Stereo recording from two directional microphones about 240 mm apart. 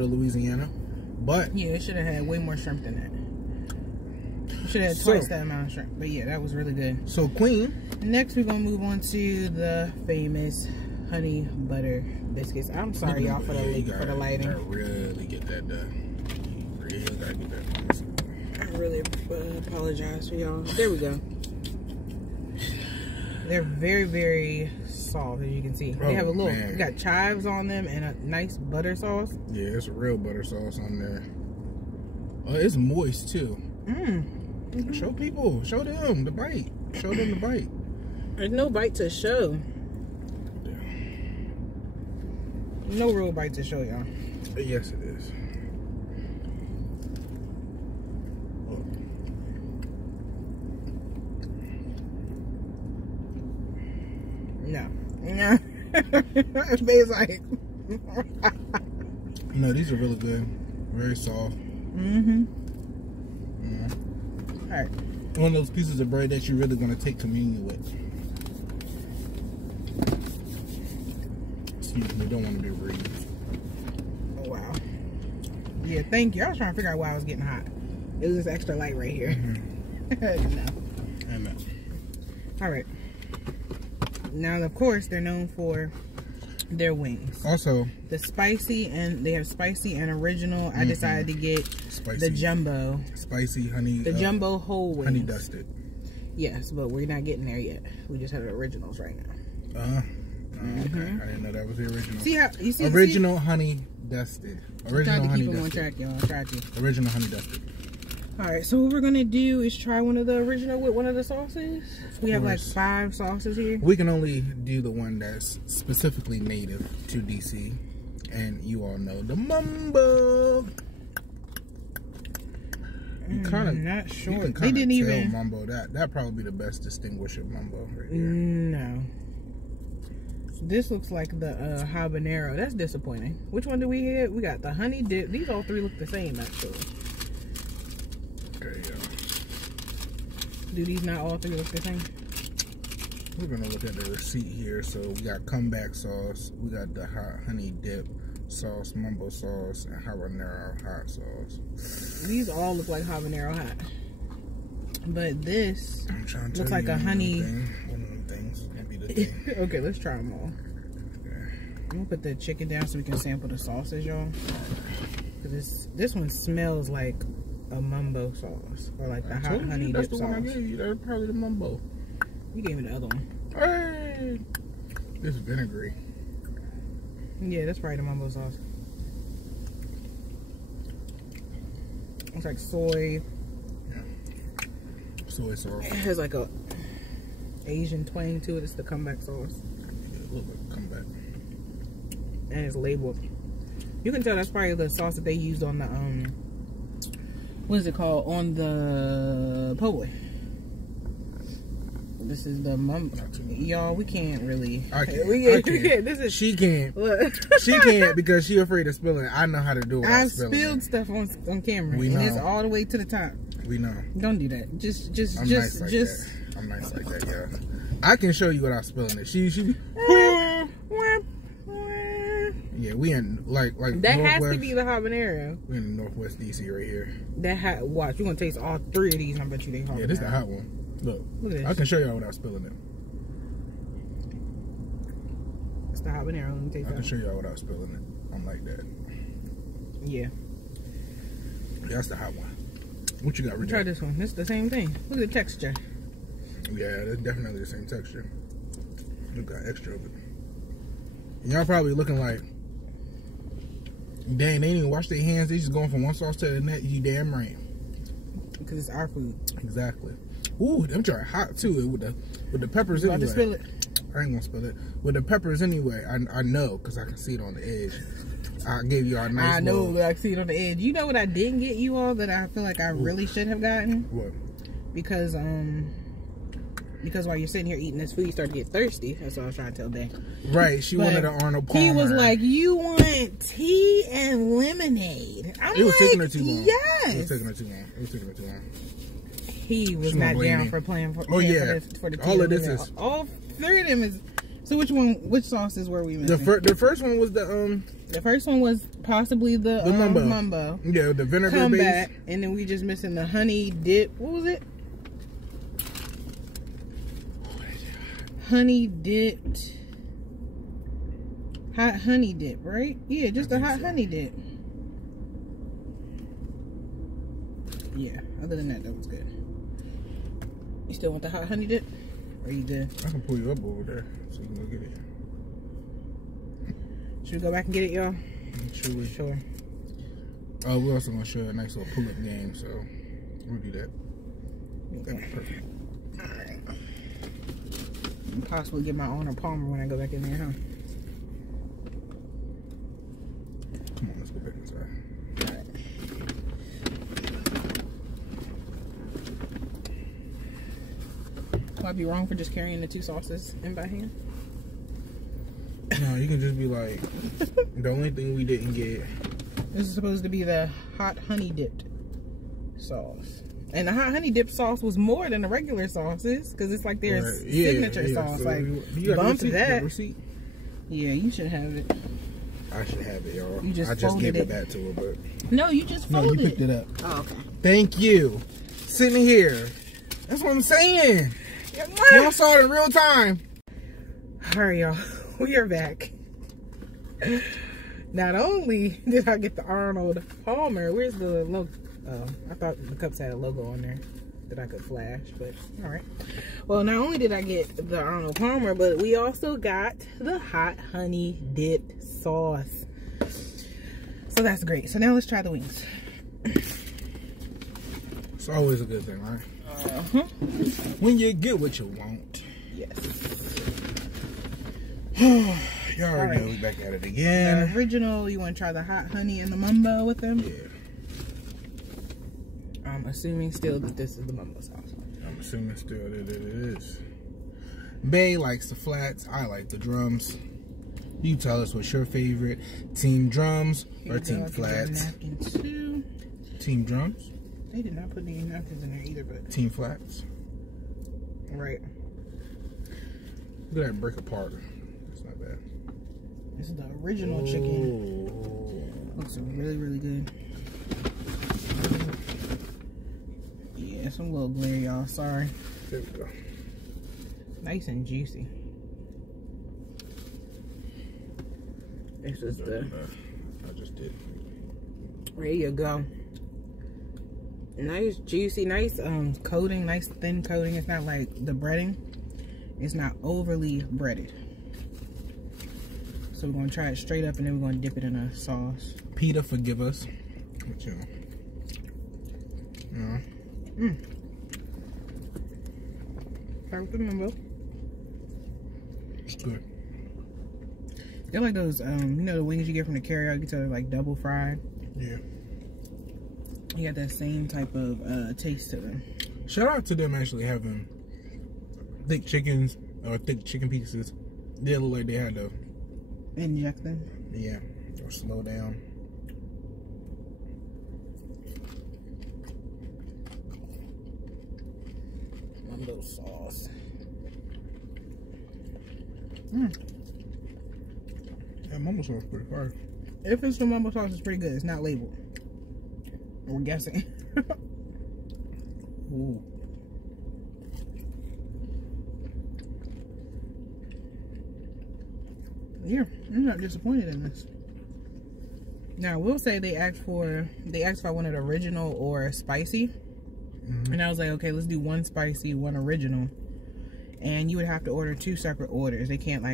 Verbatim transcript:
Louisiana, but yeah, it should have had way more shrimp than that. It should have had so, twice that amount of shrimp. But yeah, that was really good. So Queen. Next, we're gonna move on to the famous honey butter biscuits. I'm sorry, y'all, for the yeah, for the lighting. I really get that done. You really gotta get that done. I really uh, apologize for y'all. There we go. They're very, very soft, as you can see. Oh, they have a little, man. They got chives on them and a nice butter sauce. Yeah, it's a real butter sauce on there. Oh, it's moist too. Mm. Mm-hmm. Show people, show them the bite. Show them the bite. There's no bite to show. Yeah. No real bite to show, y'all. Yes, it is. No. No. It's like no, these are really good. Very soft. Mm-hmm. Yeah. Alright. One of those pieces of bread that you're really gonna take communion with. Excuse me, don't want to be rude. Oh wow. Yeah, thank you. I was trying to figure out why I was getting hot. It was just extra light right here. Mm-hmm. No. I know. Alright. Now, of course, they're known for their wings. Also, the spicy, and they have spicy and original. Mm-hmm. I decided to get spicy, the jumbo. Spicy honey. The uh, jumbo whole wings. Honey dusted. Yes, but we're not getting there yet. We just have the originals right now. Uh huh. Oh, mm-hmm. Okay. I didn't know that was the original. See how you see original see? honey dusted. Original honey dusted. On track, y'all. Track you. Original honey dusted. All right, so what we're gonna do is try one of the original with one of the sauces. We have like five sauces here. We can only do the one that's specifically native to D C, and you all know the Mambo. You kind of not sure. They didn't even Mambo. That that probably be the best distinguisher Mambo right here. No, this looks like the uh, habanero. That's disappointing. Which one do we have? We got the honey dip. These all three look the same actually. Do these not all three look the same? We're gonna look at the receipt here. So we got comeback sauce, we got the hot honey dip sauce, Mambo sauce, and habanero hot sauce. These all look like habanero hot, but this looks like a honey. One of them things can be the thing. Okay, let's try them all. Okay. I'm gonna put the chicken down so we can sample the sauces, y'all. Cause this this one smells like a Mambo sauce, or like the I hot honey you, dip that's sauce. That's the one I gave you. That's probably the Mambo. You gave me the other one. Hey, this vinegary. Yeah, that's probably the Mambo sauce. It's like soy. Yeah. Soy sauce. It has like a Asian twang to it. It's the comeback sauce. Yeah, a little bit of comeback. And it's labeled. You can tell that's probably the sauce that they used on the um. What is it called? On the po' boy. This is the mum. Y'all, we can't really. I can't. We can't. I can't. We can't. This is. She can't. Look. She can't because she afraid of spilling. I know how to do it. I've spilled it. stuff on on camera. We know. And it's all the way to the top. We know. Don't do that. Just, just, I'm just, nice like just. That. I'm nice like that, yeah. I can show you without spilling it. She, she. Yeah, we in like like that Northwest, has to be the habanero. We in Northwest D C right here. That hot. Watch, you gonna taste all three of these? I bet you they habanero. Yeah, this is the hot one. Look, Look at this. I can show y'all without spilling it. It's the habanero. Let me taste I can that. show y'all without spilling it. I'm like that. Yeah. Yeah, that's the hot one. What you got, Richard? Try this one. It's the same thing. Look at the texture. Yeah, that's definitely the same texture. We got extra of it. Y'all probably looking like, dang, they didn't even wash their hands. They just going from one sauce to the next. You damn right. Because it's our food. Exactly. Ooh, them try hot too with the with the peppers anyway. To spill it? I ain't gonna spill it. With the peppers anyway, I I know because I can see it on the edge. I gave you a nice. I know, but I can see it on the edge. You know what I didn't get you all that I feel like I Ooh. really should have gotten? What? Because um. Because while you're sitting here eating this food, you start to get thirsty. That's what I was trying to tell Dan. Right. She but wanted an Arnold Palmer. He was like, you want tea and lemonade. I'm it was like, taking her too long. Yes. It was taking her too long. It was taking her too long. he was not down for playing for. Oh yeah, for the, for the all of this is all three of them is. So which one? Which sauces were we missing? The first, the first one was the um. The first one was possibly the, the um, mumbo. mumbo. Yeah, the vinegar Comeback, base. And then we just missing the honey dip. What was it? Honey dipped. Hot honey dip, right? Yeah, just a hot so. honey dip. Yeah. Other than that, that was good. You still want the hot honey dip? Or you good? I can pull you up over there so you can go get it. Should we go back and get it, y'all? Sure, we sure. Oh, we're also gonna show a nice little pull-up game, so we'll do that. Okay. Perfect. All right. And possibly get my Arnold Palmer when I go back in there, huh? Come on, let's go back inside. All right. Would I be wrong for just carrying the two sauces in by hand? No, you can just be like, the only thing we didn't get. This is supposed to be the hot honey dipped sauce. And the hot honey dipped sauce was more than the regular sauces because it's like their right. yeah, signature yeah. sauce. So like, you bump that. Receipt? Yeah, you should have it. I should have it, y'all. You just I just gave it. it back to her, but. No, you just folded it. No, you picked it up. Oh, okay. Thank you. Sitting here. That's what I'm saying. Y'all saw it in real time. All right, y'all. We are back. Not only did I get the Arnold Palmer, where's the logo? Oh, I thought the cups had a logo on there that I could flash, but all right. Well, not only did I get the Arnold Palmer, but we also got the hot honey dipped sauce. So that's great. So now let's try the wings. It's always a good thing, right? Uh-huh. When you get what you want. Yes. Y'all already know we back at it again. The original, you want to try the hot honey and the mumbo with them? Yeah. I'm assuming still that this is the mumbo sauce. I'm assuming still that it is. Bay likes the flats. I like the drums. You tell us what's your favorite. Team drums or team flats? Team drums? They did not put any napkins in there either, but... Team flats. Right. Look at that break apart. It's not bad. This is the original oh. chicken. Looks really, really good. Yeah, it's a little glare, y'all. Sorry. There we go. Nice and juicy. This is the... I just did. There you go. Nice, juicy, nice um coating, nice thin coating. It's not like the breading. It's not overly breaded. So we're gonna try it straight up and then we're gonna dip it in a sauce. Peter, forgive us. What you? No. Mm. Start with the mumbo. It's good. They're like those, um, you know, the wings you get from the carryout. You tell like double fried. Yeah. You got that same type of uh, taste to them. Shout out to them actually having thick chickens or thick chicken pieces. They look like they had to inject them. Yeah, or slow down. Mumbo sauce. Mm. That mumbo sauce is pretty fire. If it's the mumbo sauce, it's pretty good. It's not labeled. We're guessing. Ooh. Yeah, I'm not disappointed in this. Now I will say they asked for they asked if I wanted original or spicy. Mm-hmm. And I was like, okay, let's do one spicy, one original. And you would have to order two separate orders. They can't like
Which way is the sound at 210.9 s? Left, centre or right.
Centre.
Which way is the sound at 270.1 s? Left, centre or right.
Centre.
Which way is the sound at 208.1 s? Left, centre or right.
Centre.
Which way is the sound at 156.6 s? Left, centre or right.
Centre.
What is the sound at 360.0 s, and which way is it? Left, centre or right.
A woman's voice, centre.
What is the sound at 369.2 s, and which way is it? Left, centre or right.
A woman's voice, centre.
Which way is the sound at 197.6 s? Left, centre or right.
Right.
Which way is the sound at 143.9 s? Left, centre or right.
Centre.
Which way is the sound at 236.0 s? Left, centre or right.
Centre.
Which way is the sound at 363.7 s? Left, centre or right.
Centre.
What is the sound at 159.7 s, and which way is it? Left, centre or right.
Speech, centre.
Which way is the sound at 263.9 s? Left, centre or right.
Centre.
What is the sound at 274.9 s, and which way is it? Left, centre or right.
Speech, centre.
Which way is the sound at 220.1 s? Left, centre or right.
Centre.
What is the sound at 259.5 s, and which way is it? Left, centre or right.
Speech, centre.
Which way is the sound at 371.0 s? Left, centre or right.
Centre.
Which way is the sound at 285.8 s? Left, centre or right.
Centre.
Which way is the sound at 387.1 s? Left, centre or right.
Centre.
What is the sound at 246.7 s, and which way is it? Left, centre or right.
Speech, centre.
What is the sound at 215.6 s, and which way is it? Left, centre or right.
Speech, centre.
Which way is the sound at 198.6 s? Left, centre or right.
Centre.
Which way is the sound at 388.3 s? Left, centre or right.
Centre.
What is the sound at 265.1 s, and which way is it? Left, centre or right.
A man's voice, centre.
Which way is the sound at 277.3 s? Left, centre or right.
Centre.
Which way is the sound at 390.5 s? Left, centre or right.
Centre.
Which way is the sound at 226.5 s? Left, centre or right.
Centre.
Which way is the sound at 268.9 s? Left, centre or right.
Centre.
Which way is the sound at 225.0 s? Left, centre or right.
Centre.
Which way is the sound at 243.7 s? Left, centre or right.
Centre.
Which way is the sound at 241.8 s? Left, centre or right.
Centre.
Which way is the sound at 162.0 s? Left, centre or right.
Centre.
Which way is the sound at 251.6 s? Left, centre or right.
Left.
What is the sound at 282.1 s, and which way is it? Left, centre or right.
Speech, centre.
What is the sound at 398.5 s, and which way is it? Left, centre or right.
Speech, centre.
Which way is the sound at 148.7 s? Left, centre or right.
Centre.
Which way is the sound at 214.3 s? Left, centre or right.
Centre.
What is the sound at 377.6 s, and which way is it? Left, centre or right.
Speech, centre.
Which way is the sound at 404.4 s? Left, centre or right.
Centre.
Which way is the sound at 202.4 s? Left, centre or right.
Centre.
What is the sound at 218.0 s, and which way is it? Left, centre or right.
Speech, centre.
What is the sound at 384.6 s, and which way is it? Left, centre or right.
Speech, centre.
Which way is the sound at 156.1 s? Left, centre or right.
Centre.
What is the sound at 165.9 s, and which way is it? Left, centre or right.
Speech, centre.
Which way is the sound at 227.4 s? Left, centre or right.
Centre.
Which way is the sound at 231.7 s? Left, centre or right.
Centre.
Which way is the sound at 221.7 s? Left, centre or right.
Centre.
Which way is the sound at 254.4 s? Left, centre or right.
Centre.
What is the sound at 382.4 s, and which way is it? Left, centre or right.
Speech, left.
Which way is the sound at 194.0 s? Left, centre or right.
Centre.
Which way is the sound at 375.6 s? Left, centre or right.
Right.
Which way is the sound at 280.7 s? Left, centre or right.
Centre.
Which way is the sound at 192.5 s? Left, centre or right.
Centre.